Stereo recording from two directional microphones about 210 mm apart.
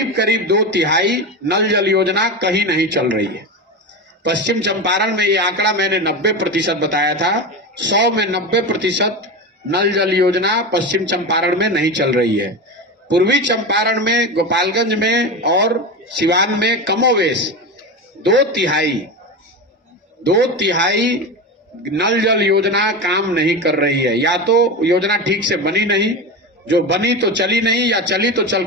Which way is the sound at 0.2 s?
55° right (ahead or behind).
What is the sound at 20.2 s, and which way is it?
A man's voice, 55° right (ahead or behind).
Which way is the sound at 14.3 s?
55° right (ahead or behind).